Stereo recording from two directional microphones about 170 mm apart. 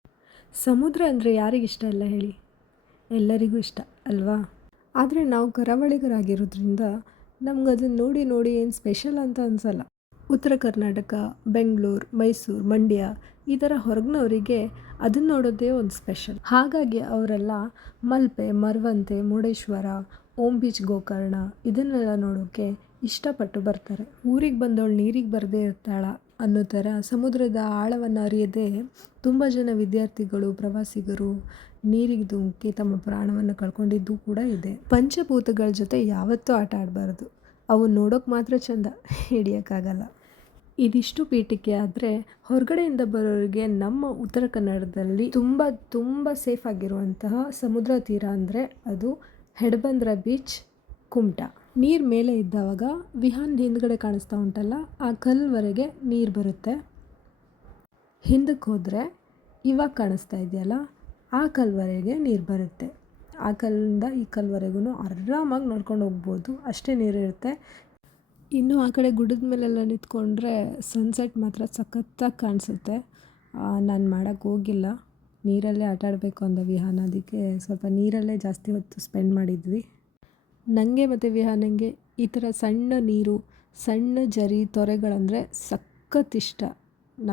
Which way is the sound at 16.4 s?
25° left (ahead or behind).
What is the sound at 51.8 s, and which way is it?
A woman's voice, 35° left (ahead or behind).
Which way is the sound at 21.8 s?
25° left (ahead or behind).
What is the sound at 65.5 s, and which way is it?
Speech, 20° left (ahead or behind).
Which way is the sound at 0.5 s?
35° left (ahead or behind).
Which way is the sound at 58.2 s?
25° left (ahead or behind).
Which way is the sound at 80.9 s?
40° left (ahead or behind).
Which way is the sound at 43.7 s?
25° left (ahead or behind).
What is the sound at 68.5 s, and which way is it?
A woman's voice, 40° left (ahead or behind).